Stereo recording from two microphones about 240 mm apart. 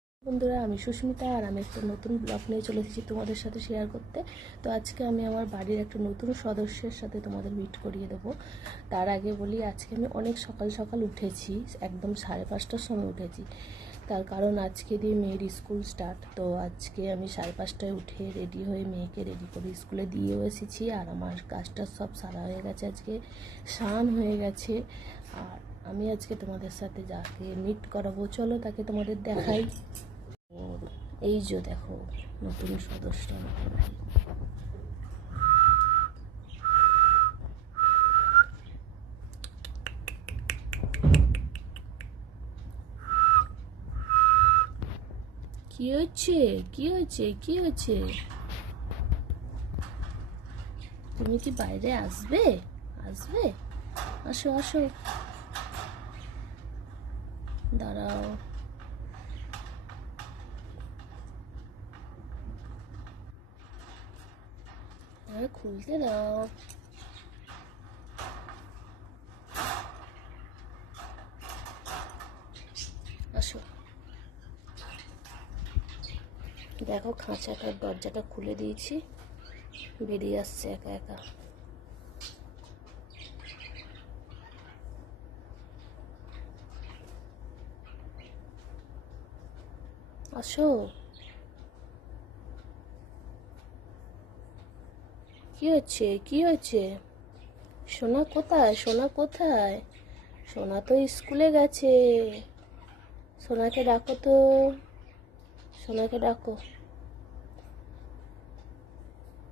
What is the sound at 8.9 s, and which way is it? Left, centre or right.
A woman's voice, centre.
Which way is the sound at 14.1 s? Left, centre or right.
Centre.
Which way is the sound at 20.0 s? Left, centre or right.
Centre.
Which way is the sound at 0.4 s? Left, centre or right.
Centre.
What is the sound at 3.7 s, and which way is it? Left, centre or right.
A woman's voice, centre.